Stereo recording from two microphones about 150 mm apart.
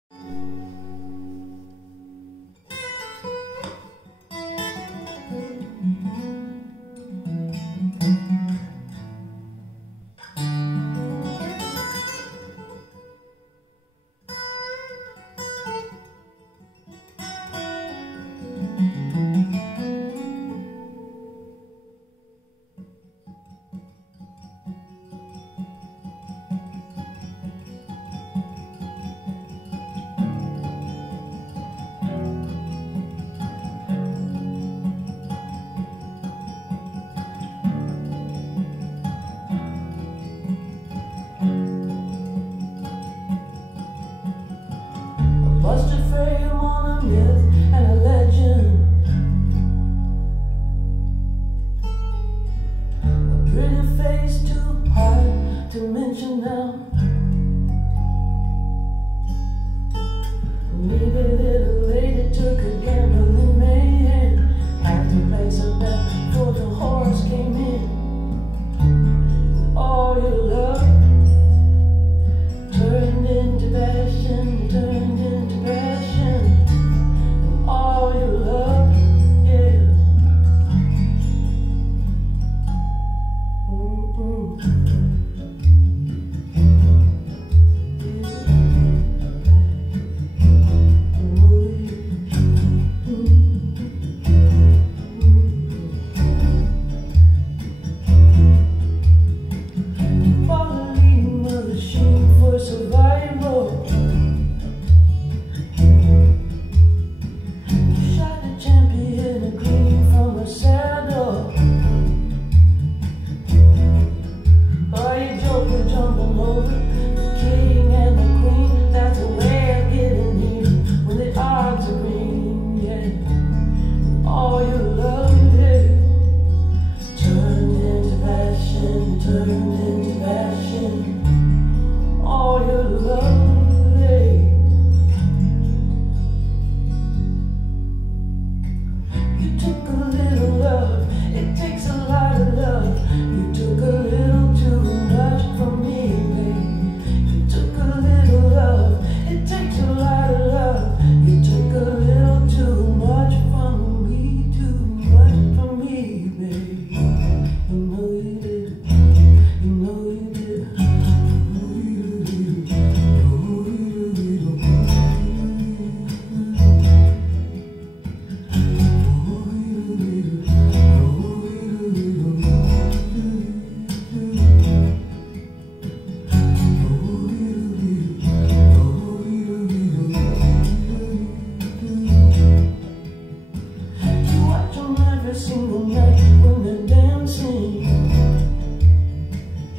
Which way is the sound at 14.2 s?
40° left (ahead or behind).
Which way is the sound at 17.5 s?
40° left (ahead or behind).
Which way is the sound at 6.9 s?
35° left (ahead or behind).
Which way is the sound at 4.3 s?
35° left (ahead or behind).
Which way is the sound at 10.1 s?
35° left (ahead or behind).